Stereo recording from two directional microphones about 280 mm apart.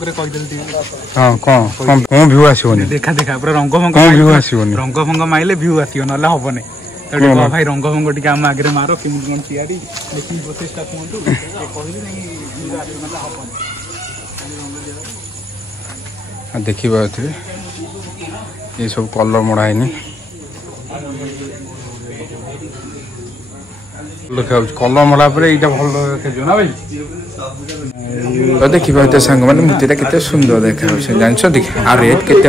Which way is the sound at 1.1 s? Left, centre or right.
Centre.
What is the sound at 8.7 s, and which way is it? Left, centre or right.
Speech, right.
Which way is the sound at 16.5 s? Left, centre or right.
Centre.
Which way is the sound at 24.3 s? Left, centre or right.
Centre.